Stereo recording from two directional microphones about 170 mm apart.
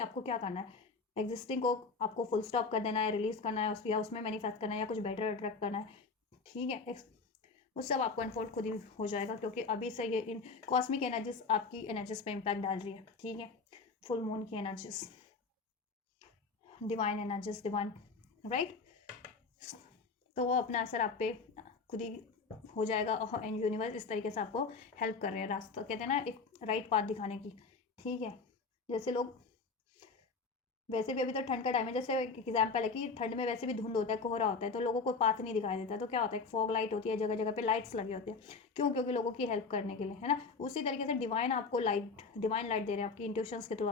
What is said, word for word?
आपको क्या करना है, एग्जिस्टिंग को आपको फुल स्टॉप कर देना है, रिलीज करना है, या उसमें मैनिफेस्ट करना है, या कुछ बेटर अट्रैक्ट करना है, ठीक है। वो सब आपको अनफोल्ड खुद ही हो जाएगा, क्योंकि अभी से ये इन कॉस्मिक एनर्जीज आपकी एनर्जीज पे इम्पैक्ट डाल रही है, ठीक है। फुल मून की energies, divine energies, divine right, तो वो अपना असर आप पे खुद ही हो जाएगा। एंड यूनिवर्स इस तरीके से आपको हेल्प कर रहे हैं, रास्ता कहते हैं ना एक राइट पाथ दिखाने की, ठीक है। जैसे लोग वैसे भी अभी तो ठंड का टाइम है, जैसे एक एग्जाम्पल है कि ठंड में वैसे भी धुंध होता है, कोहरा होता है, तो लोगों को पाथ नहीं दिखाई देता, तो क्या होता है फॉग लाइट होती है, जगह जगह पे लाइट्स लगे होते हैं, क्यों, क्योंकि लोगों की हेल्प करने के लिए, है ना। उसी तरीके से डिवाइन आपको लाइट डिवाइन लाइट दे रहे हैं आपकी इंट्यूशंस के थ्रू,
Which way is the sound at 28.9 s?
30° left (ahead or behind).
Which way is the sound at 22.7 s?
40° left (ahead or behind).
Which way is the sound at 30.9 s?
30° left (ahead or behind).